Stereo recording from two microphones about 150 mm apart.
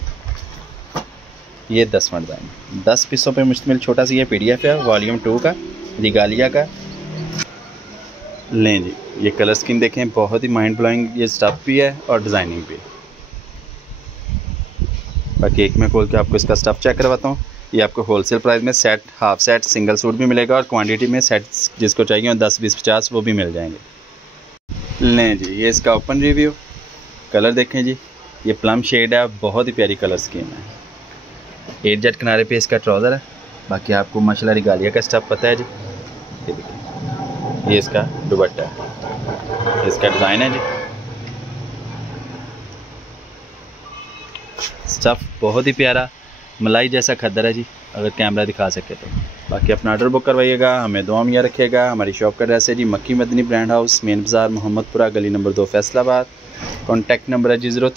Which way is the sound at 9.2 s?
10° right (ahead or behind).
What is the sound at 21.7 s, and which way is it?
Speech, 10° right (ahead or behind).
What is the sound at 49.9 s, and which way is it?
Speech, 10° right (ahead or behind).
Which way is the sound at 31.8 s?
5° right (ahead or behind).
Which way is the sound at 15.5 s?
5° right (ahead or behind).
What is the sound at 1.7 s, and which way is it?
Speech, 5° right (ahead or behind).